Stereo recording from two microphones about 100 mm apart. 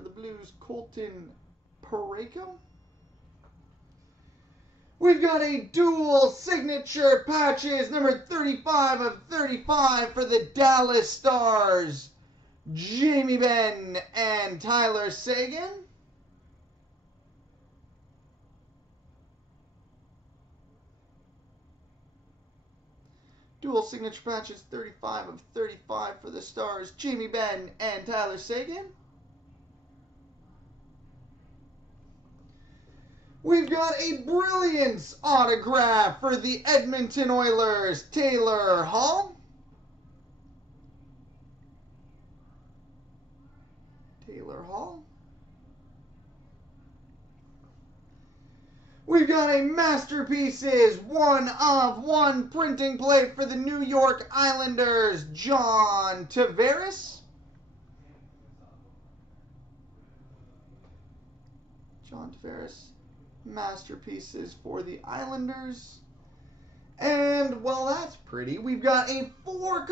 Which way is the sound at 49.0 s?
30° right (ahead or behind).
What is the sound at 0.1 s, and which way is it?
Speech, 45° right (ahead or behind).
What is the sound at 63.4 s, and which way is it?
Speech, 40° right (ahead or behind).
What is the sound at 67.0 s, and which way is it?
Speech, 30° right (ahead or behind).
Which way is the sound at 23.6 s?
40° right (ahead or behind).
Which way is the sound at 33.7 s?
30° right (ahead or behind).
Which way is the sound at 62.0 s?
45° right (ahead or behind).